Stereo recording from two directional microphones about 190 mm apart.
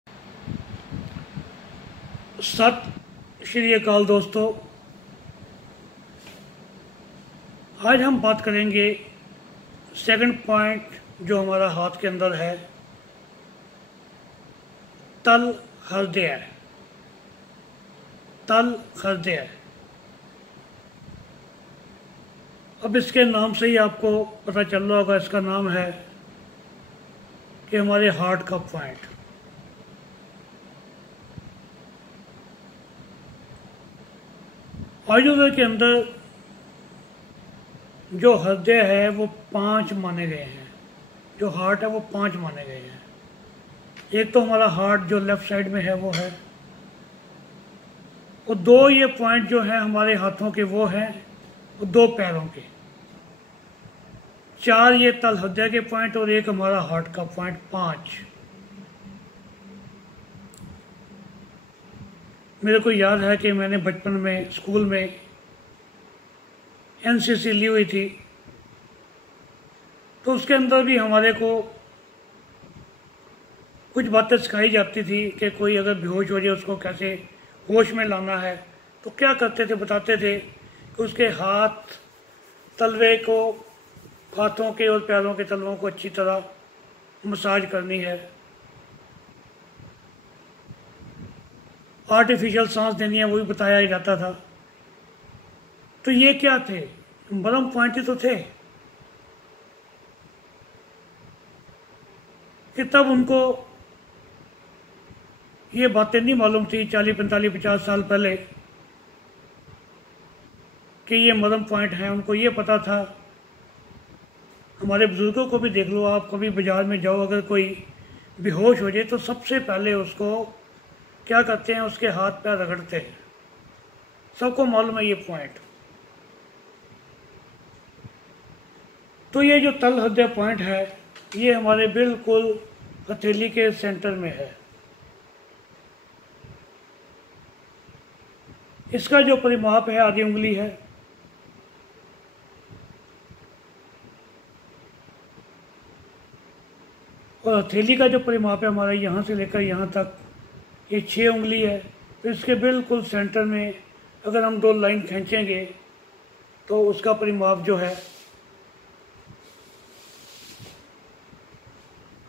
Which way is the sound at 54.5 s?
15° right (ahead or behind).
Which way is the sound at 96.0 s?
15° right (ahead or behind).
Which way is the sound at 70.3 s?
15° right (ahead or behind).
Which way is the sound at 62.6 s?
10° right (ahead or behind).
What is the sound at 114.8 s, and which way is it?
A man's voice, 15° right (ahead or behind).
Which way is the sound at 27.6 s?
15° right (ahead or behind).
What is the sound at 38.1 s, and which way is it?
A man's voice, 15° right (ahead or behind).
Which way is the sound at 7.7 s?
15° right (ahead or behind).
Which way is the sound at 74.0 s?
15° right (ahead or behind).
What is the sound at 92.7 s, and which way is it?
A man's voice, 15° right (ahead or behind).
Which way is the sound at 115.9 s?
15° right (ahead or behind).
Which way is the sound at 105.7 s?
15° right (ahead or behind).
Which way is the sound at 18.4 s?
10° right (ahead or behind).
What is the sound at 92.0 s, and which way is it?
A man's voice, 15° right (ahead or behind).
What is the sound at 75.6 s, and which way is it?
A man's voice, 15° right (ahead or behind).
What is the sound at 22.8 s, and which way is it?
A man's voice, 10° right (ahead or behind).